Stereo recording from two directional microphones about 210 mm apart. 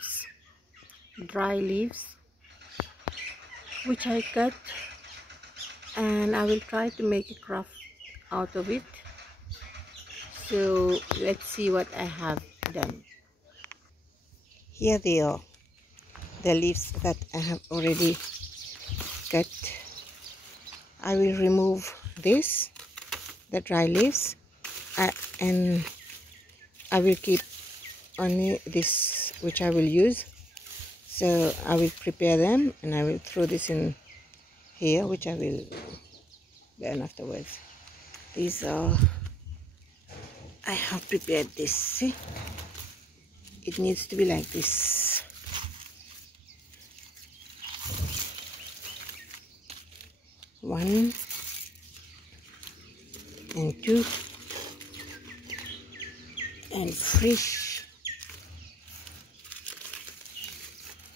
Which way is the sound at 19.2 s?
10° left (ahead or behind).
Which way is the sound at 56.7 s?
25° left (ahead or behind).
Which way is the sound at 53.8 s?
10° left (ahead or behind).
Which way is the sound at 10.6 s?
5° right (ahead or behind).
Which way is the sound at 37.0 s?
10° left (ahead or behind).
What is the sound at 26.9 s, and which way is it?
Speech, 10° left (ahead or behind).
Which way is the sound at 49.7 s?
30° right (ahead or behind).